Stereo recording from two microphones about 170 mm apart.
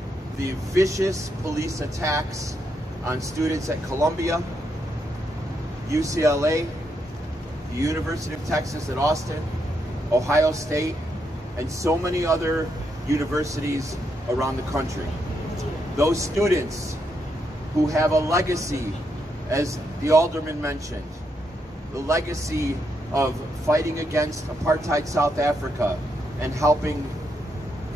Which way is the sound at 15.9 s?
20° right (ahead or behind).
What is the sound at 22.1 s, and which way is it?
A man's voice, 20° right (ahead or behind).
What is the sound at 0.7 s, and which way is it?
Speech, 20° right (ahead or behind).